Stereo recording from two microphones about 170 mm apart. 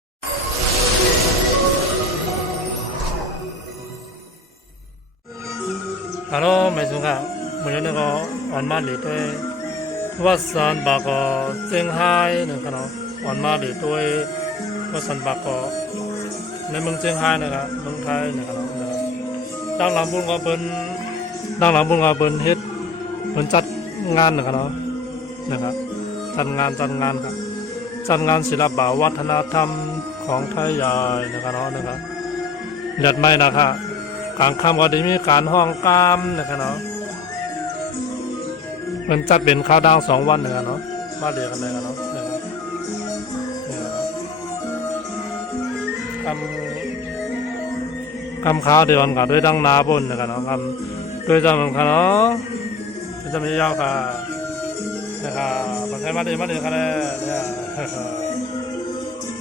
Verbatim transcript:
Hello， 美术馆，我们那个玩马里对，我山八个正海，你看到玩马里对，我山八个，ในเมืองเชียงไฮ้นะครับเมืองไทยนะครับด้านหลังบุญก็เป็นด้านหลังบุญก็เป็นเฮ็ดเป็นจัดงานนะครับเนาะนะครับจัดงานจัดงานครับจัดงานศิลปะวัฒนธรรมของไทยใหญ่นะครับเนาะนะครับเลือดไหมนะครับกลางค่ำก็ได้มีการห้องกามนะครับเนาะมันจัดเป็นข้าวดาวสองวันนะครับเนาะมาเรียกันเลยกันเนาะนะครับคำคำข้าวเดียวกันด้วยดังนาบนนะครับเนาะคำด้วยจำกันเนาะจะมียาวค่ะนะครับมาใช้มาเรียมาเรียกันเลยเนี่ย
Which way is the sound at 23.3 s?
25° left (ahead or behind).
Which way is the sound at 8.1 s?
10° left (ahead or behind).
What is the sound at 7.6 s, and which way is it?
Speech, 5° left (ahead or behind).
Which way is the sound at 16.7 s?
Centre (ahead or behind).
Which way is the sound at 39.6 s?
40° left (ahead or behind).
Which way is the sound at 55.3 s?
Centre (ahead or behind).